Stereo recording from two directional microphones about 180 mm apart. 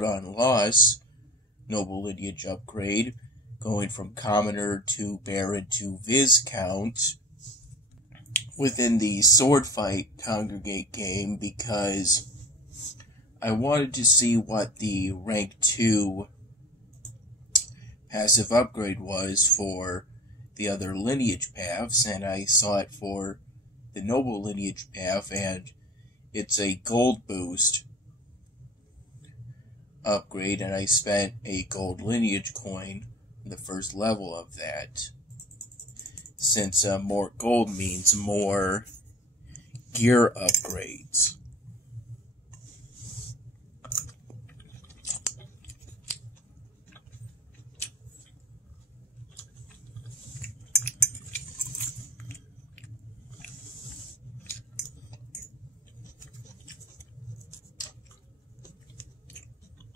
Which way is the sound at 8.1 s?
15° left (ahead or behind).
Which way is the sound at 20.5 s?
15° left (ahead or behind).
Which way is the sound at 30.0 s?
20° left (ahead or behind).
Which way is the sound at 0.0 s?
20° left (ahead or behind).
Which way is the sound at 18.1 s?
20° left (ahead or behind).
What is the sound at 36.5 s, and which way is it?
Speech, 20° left (ahead or behind).